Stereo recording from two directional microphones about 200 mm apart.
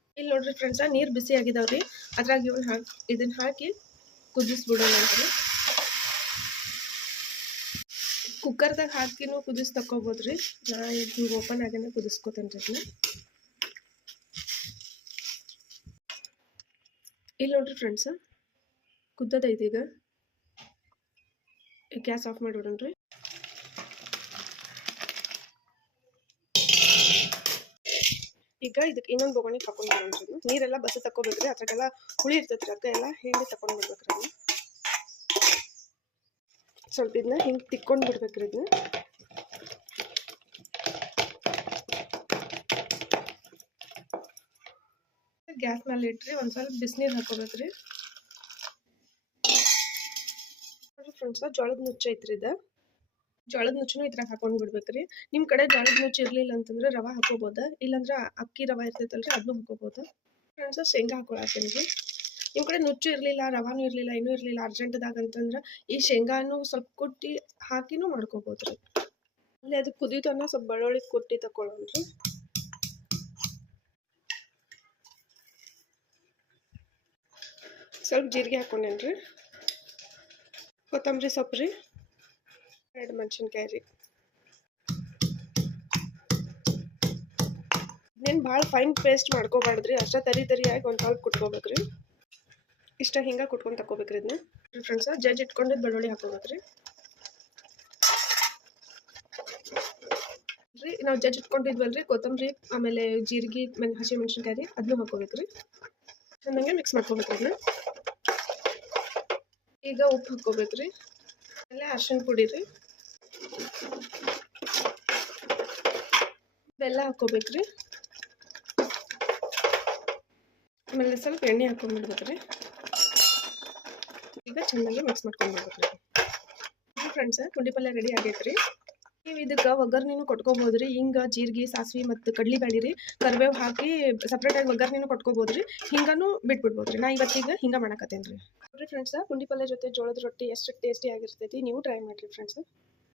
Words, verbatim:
ಇಲ್ಲಿ ನೋಡ್ರಿ ಫ್ರೆಂಡ್ಸ, ನೀರು ಬಿಸಿ ಆಗಿದಾವ್ರಿ. ಅದ್ರಾಗ ಇವನ್ನ ಹಾಕಿ ಇದನ್ನ ಹಾಕಿ ಕುದಿಸ್ಬಿಡೋಣ ಅಂತ್ರಿ. ಕುಕ್ಕರ್ದಾಗ ಹಾಕಿನೂ ಕುದಿಸ್ ತಕ್ಕೋಬೋದ್ರಿ. ನಾ ಇದು ಹಿಂಗೆ ಓಪನ್ ಆಗೇನೆ ಕುದಿಸ್ಕೋತೇನೆ ರೀ. ಇಲ್ಲಿ ನೋಡ್ರಿ ಫ್ರೆಂಡ್ಸ, ಕುದ್ದದೈತಿ. ಈಗ ಗ್ಯಾಸ್ ಆಫ್ ಮಾಡಿಬಿಡೋಣ್ರಿ. ಈಗ ಇದಕ್ಕೆ ಇನ್ನೊಂದು ಬೊಗಣಿಗೆ ಹಾಕೊಂಡು ಬರೋಣ್ರಿ. ನೀರೆಲ್ಲ ಬಸ್ ತಕ್ಕೋಬೇಕ್ರಿ. ಅದ್ರಾಗೆಲ್ಲ ಹುಳಿ ಇರ್ತೈತ್ರಿ. ಅದಕ್ಕೆ ಎಲ್ಲ ಹಿಂಗೆ ತಕೊಂಡು ಬಿಡ್ಬೇಕ್ರಿ. ಅದನ್ನ ಸ್ವಲ್ಪ ಇದನ್ನ ಹಿಂಗೆ ತಿಕ್ಕೊಂಡು ಬಿಡ್ಬೇಕ್ರಿ. ಇದನ್ನ ಗ್ಯಾಸ್ ಮೇಲೆ ಇಟ್ರಿ ಒಂದು ಸ್ವಲ್ಪ ಬಿಸಿನೀರು ಹಾಕೋಬೇಕ್ರಿ. ಫ್ರೆಂಡ್ಸ್, ಜೋಳದ ನುಚ್ಚ ಐತ್ರಿ. ಇದು ಜೋಳದ ನುಚ್ಚನು ಇದ್ರಾಗ ಹಾಕೊಂಡು ಬಿಡ್ಬೇಕ್ರಿ. ನಿಮ್ಮ ಕಡೆ ಜೋಳದ ನುಚ್ಚ ಇರಲಿಲ್ಲ ಅಂತಂದ್ರೆ ರವೆ ಹಾಕೋಬೋದ, ಇಲ್ಲಾಂದ್ರೆ ಅಕ್ಕಿ ರವೆ ಇರ್ತೈತಲ್ರಿ ಅದನ್ನು ಹಾಕೋಬೋದ. ಫ್ರೆಂಡ್ಸ್, ಶೇಂಗಾ ಹಾಕೊಳತ್ತೀನಿ ರೀ. ನಿಮ್ಮ ಕಡೆ ನುಚ್ಚು ಇರಲಿಲ್ಲ, ರವಾನೂ ಇರಲಿಲ್ಲ, ಏನೂ ಇರಲಿಲ್ಲ ಅರ್ಜೆಂಟ್ದಾಗ ಅಂತಂದ್ರೆ ಈ ಶೇಂಗಾನು ಸ್ವಲ್ಪ ಕುಟ್ಟಿ ಹಾಕಿನೂ ಮಾಡ್ಕೋಬೋದು ರೀ. ಅಲ್ಲಿ ಅದು ಕುದಿಯೋದನ್ನ ಸ್ವಲ್ಪ ಬೆಳ್ಳುಳ್ಳಿ ಕುಟ್ಟಿ ತಗೊಳ್ಳೋಣ್ರಿ. ಸ್ವಲ್ಪ ಜೀರಿಗೆ ಹಾಕೊಂಡೇನ್ರಿ. ಕೊತ್ತಂಬರಿ ಸೊಪ್ಪು ರೀ, ಎರಡು ಮೆಣಸಿನ್ಕಾಯಿ ರೀ. ಇನ್ನೇನು ಭಾಳ ಫೈನ್ ಪೇಸ್ಟ್ ಮಾಡ್ಕೋಬಾರ್ದ್ರಿ. ಅಷ್ಟೇ ತರಿ ತರಿಯಾಗಿ ಒಂದು ಸ್ವಲ್ಪ ಕುಟ್ಕೋಬೇಕ್ರಿ. ಇಷ್ಟ ಹಿಂಗೆ ಕುಟ್ಕೊಂಡು ತಗೋಬೇಕ್ರಿ. ಇದನ್ನ ಫ್ರೆಂಡ್ಸ ಜಜ್ಜಿ ಇಟ್ಕೊಂಡಿದ್ದು ಬೆಳ್ಳುಳ್ಳಿ ಹಾಕೋಬೇಕ್ರಿ. ರೀ ನಾವು ಜಜ್ಜಿ ಇಟ್ಕೊಂಡಿದ್ವಲ್ರಿ ಕೊತ್ತಂಬರಿ ಆಮೇಲೆ ಜೀರಿಗೆ ಮೆಣ್ ಹಸಿ ಮೆಣಸಿನ್ಕಾಯಿ ರೀ, ಅದನ್ನು ಹಾಕೋಬೇಕ್ರಿ. ಚೆನ್ನಾಗೆ ಮಿಕ್ಸ್ ಮಾಡ್ಕೋಬೇಕ್ರಿ. ಅದನ್ನ ಈಗ ಉಪ್ಪು ಹಾಕೋಬೇಕ್ರಿ. ಆಮೇಲೆ ಅರಿಶಿನ ಪುಡಿ ರೀ, ಬೆಲ್ಲ ಹಾಕೋಬೇಕ್ರಿ. ಆಮೇಲೆ ಸ್ವಲ್ಪ ಎಣ್ಣೆ ಹಾಕೊಂಡ್ಬಿಡ್ಬೇಕ್ರಿ. ಈಗ ಚೆನ್ನಾಗಿ ಮಿಕ್ಸ್ ಮಾಡ್ಕೊಂಡ್ಬಿಡ್ಬೇಕ್ರಿ. ಫ್ರೆಂಡ್ಸ್, ಪುಂಡಿ ಪಲ್ಯ ರೆಡಿ ಆಗೈತ್ರಿ. ನೀವು ಇದಕ್ಕೆ ಒಗ್ಗರ್ನಿನೂ ಕೊಟ್ಕೋಬೋದ್ರಿ. ಹಿಂಗೆ ಜೀರಿಗೆ ಸಾಸಿವೆ ಮತ್ತು ಕಡ್ಲಿ ಬೇಳೆ ರೀ ಕರಿಬೇವು ಹಾಕಿ ಸಪ್ರೇಟಾಗಿ ಒಗ್ಗರ್ನಿನೂ ಕೊಟ್ಕೋಬೋದ್ರಿ. ಹಿಂಗನೂ ಬಿಟ್ಬಿಡ್ಬೋದ್ರಿ. ನಾ ಇವತ್ತೀಗ ಹಿಂಗೆ ಮಾಡಕತ್ತೇನೆ ರೀ. ನೋಡಿರಿ ಫ್ರೆಂಡ್ಸ, ಪುಂಡಿ ಪಲ್ಯ ಜೊತೆ ಜೋಳದ ರೊಟ್ಟಿ ಎಷ್ಟು ಟೇಸ್ಟಿ ಆಗಿರ್ತೈತಿ. ನೀವು ಟ್ರೈ ಮಾಡಿರಿ ಫ್ರೆಂಡ್ಸ್.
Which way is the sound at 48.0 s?
15° right (ahead or behind).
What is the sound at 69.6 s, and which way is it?
Speech, 30° left (ahead or behind).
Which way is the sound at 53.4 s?
45° left (ahead or behind).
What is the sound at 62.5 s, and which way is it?
Speech, 50° left (ahead or behind).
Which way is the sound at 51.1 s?
30° left (ahead or behind).